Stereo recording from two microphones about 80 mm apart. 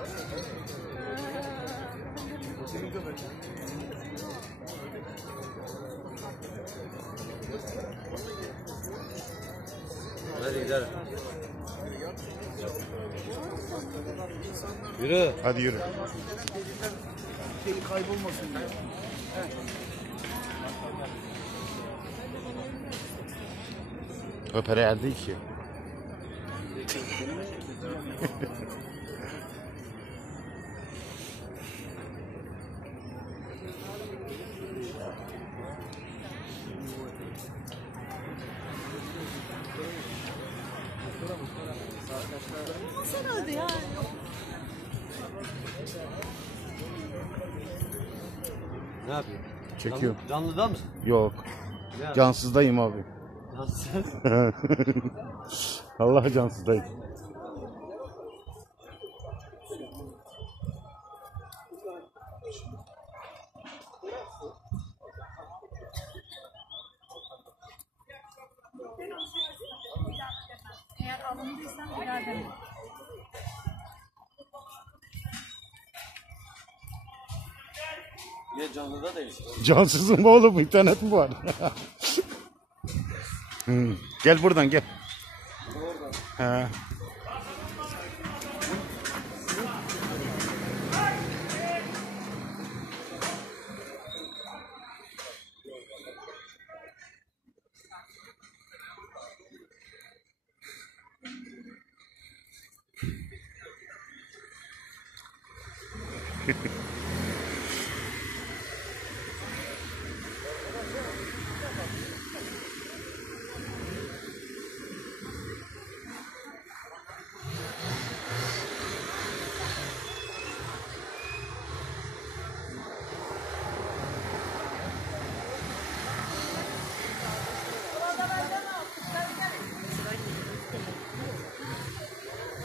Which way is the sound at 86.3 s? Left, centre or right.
Right.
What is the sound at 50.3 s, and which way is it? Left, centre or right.
Speech, centre.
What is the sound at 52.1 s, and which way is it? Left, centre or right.
A man's voice, right.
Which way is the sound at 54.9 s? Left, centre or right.
Right.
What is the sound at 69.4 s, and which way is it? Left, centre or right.
Bird, centre.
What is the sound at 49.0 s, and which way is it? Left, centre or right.
Speech, centre.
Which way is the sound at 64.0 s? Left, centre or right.
Centre.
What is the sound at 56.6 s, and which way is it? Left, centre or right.
A man's voice, right.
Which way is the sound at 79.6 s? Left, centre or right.
Right.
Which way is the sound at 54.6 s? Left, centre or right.
Right.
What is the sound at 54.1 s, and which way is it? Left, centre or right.
A man's voice, right.